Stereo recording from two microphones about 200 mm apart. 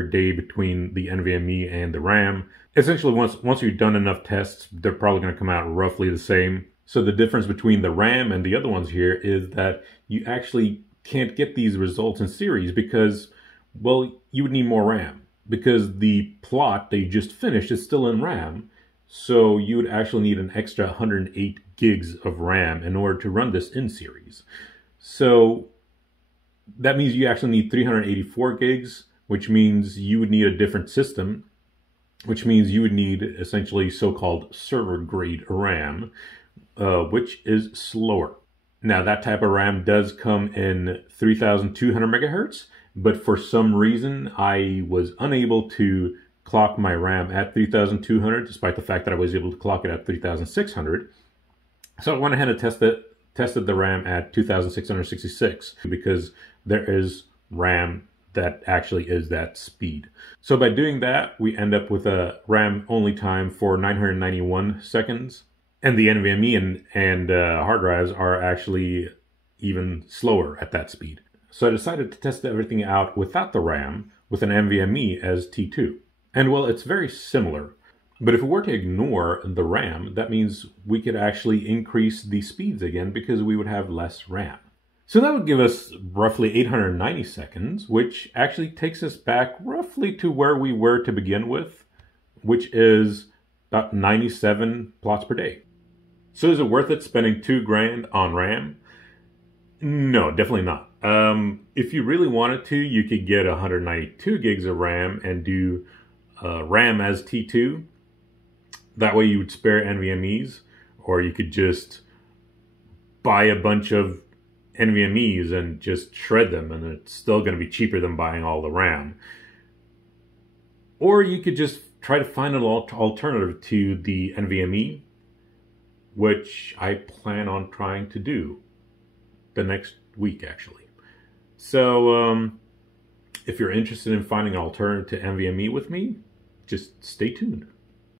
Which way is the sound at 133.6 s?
20° right (ahead or behind).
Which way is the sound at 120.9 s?
15° right (ahead or behind).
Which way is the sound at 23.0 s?
20° right (ahead or behind).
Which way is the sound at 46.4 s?
15° right (ahead or behind).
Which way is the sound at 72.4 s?
20° right (ahead or behind).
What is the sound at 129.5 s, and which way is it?
Speech, 15° right (ahead or behind).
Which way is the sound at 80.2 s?
15° right (ahead or behind).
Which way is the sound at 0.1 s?
15° right (ahead or behind).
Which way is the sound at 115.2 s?
15° right (ahead or behind).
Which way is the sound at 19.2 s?
20° right (ahead or behind).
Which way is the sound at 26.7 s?
15° right (ahead or behind).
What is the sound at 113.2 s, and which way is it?
Speech, 10° right (ahead or behind).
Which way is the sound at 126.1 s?
15° right (ahead or behind).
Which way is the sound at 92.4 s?
15° right (ahead or behind).